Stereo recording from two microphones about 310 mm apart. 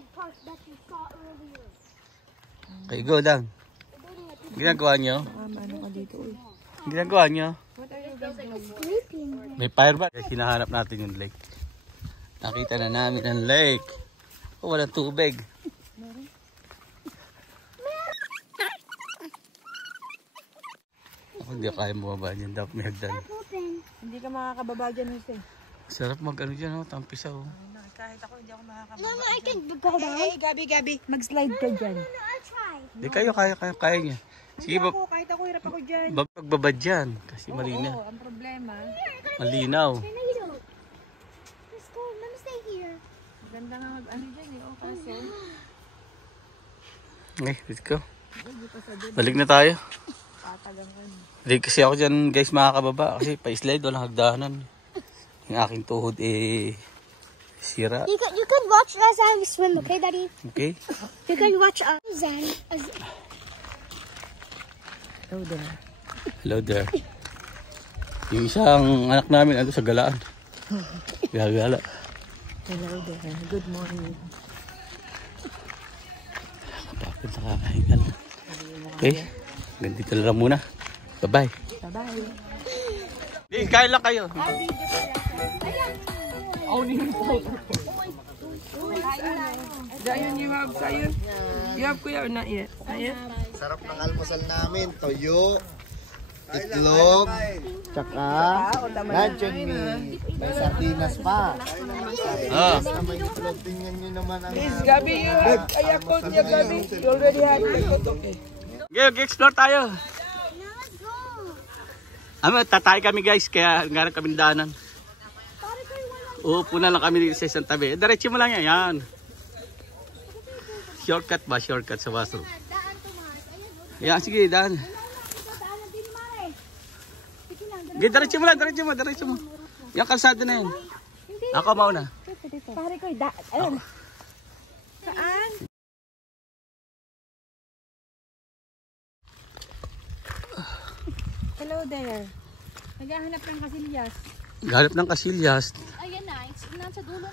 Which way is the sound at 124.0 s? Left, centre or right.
Centre.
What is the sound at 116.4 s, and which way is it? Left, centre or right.
Speech, centre.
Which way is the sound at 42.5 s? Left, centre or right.
Centre.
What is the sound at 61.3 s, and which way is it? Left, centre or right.
Speech, right.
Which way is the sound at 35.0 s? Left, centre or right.
Right.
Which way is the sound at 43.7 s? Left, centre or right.
Right.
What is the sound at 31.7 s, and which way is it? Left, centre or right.
Speech, right.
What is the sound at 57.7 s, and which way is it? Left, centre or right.
Speech, centre.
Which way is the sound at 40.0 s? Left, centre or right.
Right.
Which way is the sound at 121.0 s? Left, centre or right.
Centre.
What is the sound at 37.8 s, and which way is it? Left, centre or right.
Speech, right.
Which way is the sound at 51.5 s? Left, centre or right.
Centre.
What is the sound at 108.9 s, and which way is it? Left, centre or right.
A man's voice, centre.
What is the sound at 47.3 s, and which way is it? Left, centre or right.
A man's voice, centre.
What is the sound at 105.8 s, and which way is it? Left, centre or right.
Speech, left.